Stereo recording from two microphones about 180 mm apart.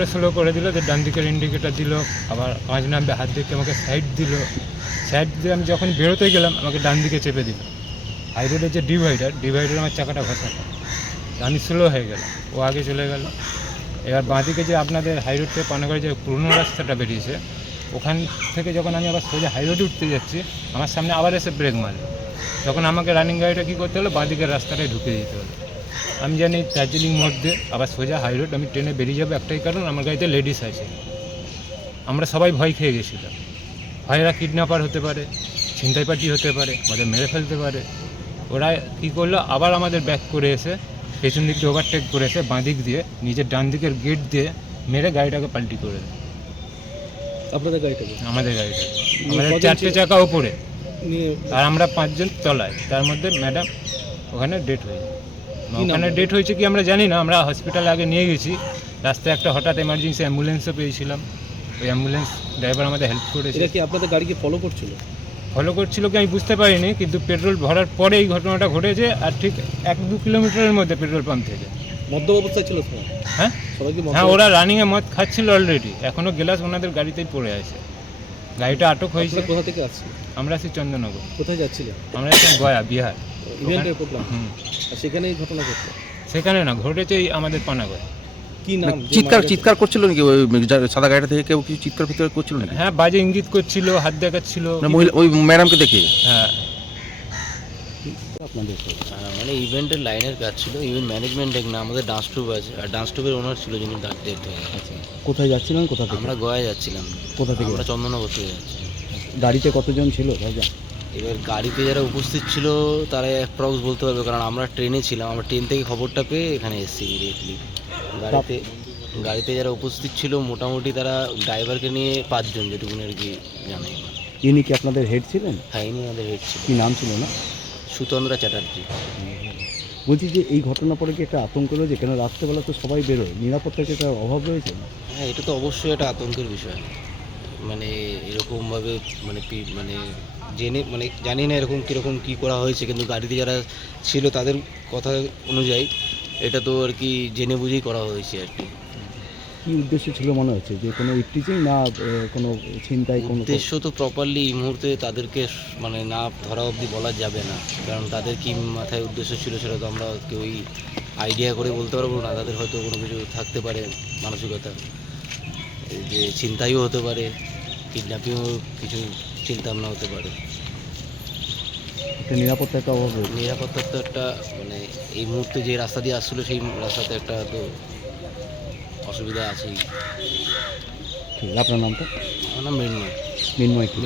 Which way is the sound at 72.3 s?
50° right (ahead or behind).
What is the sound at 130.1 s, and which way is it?
Speech, 45° left (ahead or behind).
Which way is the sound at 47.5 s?
45° right (ahead or behind).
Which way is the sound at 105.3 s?
40° left (ahead or behind).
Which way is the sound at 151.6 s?
50° left (ahead or behind).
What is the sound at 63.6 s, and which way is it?
Speech, 45° right (ahead or behind).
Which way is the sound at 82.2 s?
15° right (ahead or behind).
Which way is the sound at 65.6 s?
10° right (ahead or behind).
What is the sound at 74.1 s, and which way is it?
Speech, 10° right (ahead or behind).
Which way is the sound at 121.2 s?
15° left (ahead or behind).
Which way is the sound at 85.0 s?
45° right (ahead or behind).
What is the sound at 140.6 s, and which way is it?
Speech, centre (ahead or behind).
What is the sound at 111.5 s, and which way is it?
Speech, centre (ahead or behind).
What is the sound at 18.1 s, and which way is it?
Speech, 10° right (ahead or behind).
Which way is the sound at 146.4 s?
5° right (ahead or behind).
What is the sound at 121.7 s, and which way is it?
Speech, 5° right (ahead or behind).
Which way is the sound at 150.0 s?
45° left (ahead or behind).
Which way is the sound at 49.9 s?
10° right (ahead or behind).